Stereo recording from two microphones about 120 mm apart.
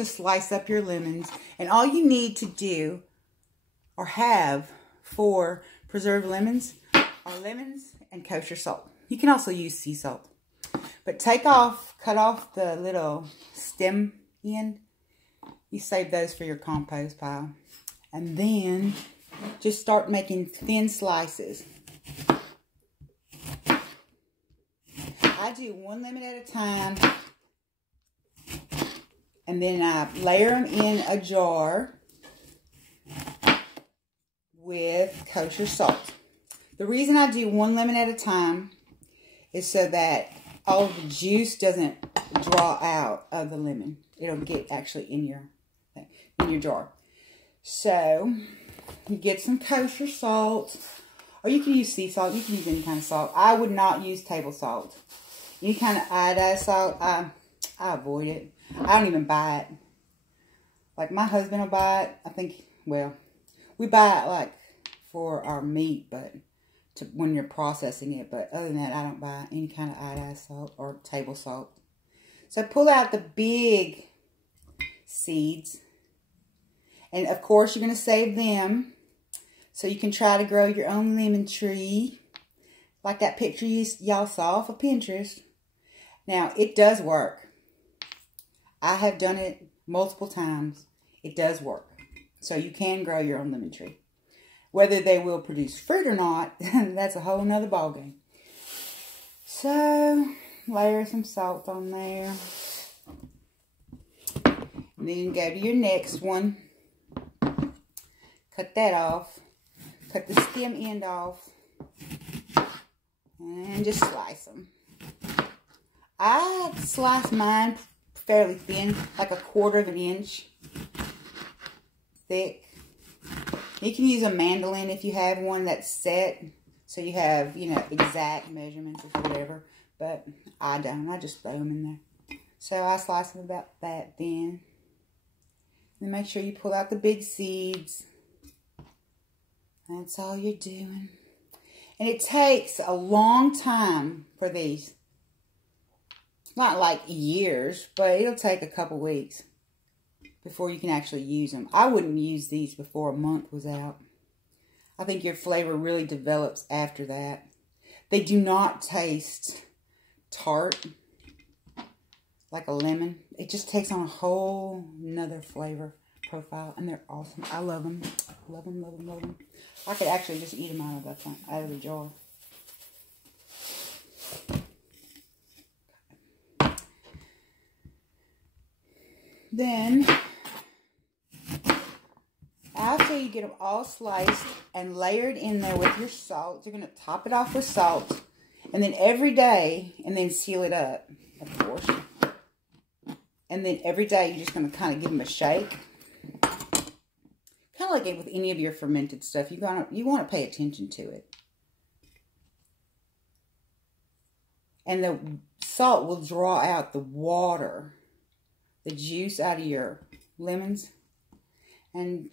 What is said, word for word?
Slice up your lemons, and all you need to do or have for preserved lemons are lemons and kosher salt. You can also use sea salt. But take off, cut off the little stem end. You save those for your compost pile. And then just start making thin slices. I do one lemon at a time. And then I layer them in a jar with kosher salt. The reason I do one lemon at a time is so that all the juice doesn't draw out of the lemon. It'll get actually in your in your jar. So you get some kosher salt, or you can use sea salt. You can use any kind of salt. I would not use table salt. Any kind of iodized salt, I I avoid it. I don't even buy it. Like my husband will buy it. I think, well, we buy it like for our meat, but to when you're processing it. But other than that, I don't buy any kind of iodized salt or table salt. So pull out the big seeds. And of course, you're going to save them so you can try to grow your own lemon tree. Like that picture y'all saw off of Pinterest. Now, it does work. I have done it multiple times. It does work. So you can grow your own lemon tree. Whether they will produce fruit or not, that's a whole nother ballgame. So, layer some salt on there. And then go to your next one. Cut that off. Cut the stem end off. And just slice them. I slice mine fairly thin, like a quarter of an inch thick. You can use a mandolin if you have one that's set, so you have, you know, exact measurements or whatever. But I don't. I just throw them in there. So I slice them about that thin. And make sure you pull out the big seeds. That's all you're doing. And it takes a long time for these. Not like years, but it'll take a couple weeks before you can actually use them. I wouldn't use these before a month was out. I think your flavor really develops after that. They do not taste tart like a lemon. It just takes on a whole nother flavor profile, and they're awesome. I love them. Love them, love them, love them. I could actually just eat them out of the, out of the jar. Then, after you get them all sliced and layered in there with your salt, you're going to top it off with salt. And then every day, and then seal it up, of course. And then every day, you're just going to kind of give them a shake. Kind of like it with any of your fermented stuff. You want to, you want to pay attention to it. And the salt will draw out the water, the juice out of your lemons. And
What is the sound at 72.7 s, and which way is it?
Speech, 35° left (ahead or behind).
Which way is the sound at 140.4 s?
45° left (ahead or behind).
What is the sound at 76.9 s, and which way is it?
Speech, 35° left (ahead or behind).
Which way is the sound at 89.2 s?
35° left (ahead or behind).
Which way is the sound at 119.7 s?
40° left (ahead or behind).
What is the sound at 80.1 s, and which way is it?
Speech, 40° left (ahead or behind).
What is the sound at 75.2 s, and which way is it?
Speech, 35° left (ahead or behind).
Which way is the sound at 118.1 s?
40° left (ahead or behind).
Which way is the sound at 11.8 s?
30° left (ahead or behind).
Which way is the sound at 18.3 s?
30° right (ahead or behind).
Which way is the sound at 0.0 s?
30° left (ahead or behind).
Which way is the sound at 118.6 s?
40° left (ahead or behind).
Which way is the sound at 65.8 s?
35° right (ahead or behind).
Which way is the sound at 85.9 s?
35° left (ahead or behind).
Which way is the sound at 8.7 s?
10° left (ahead or behind).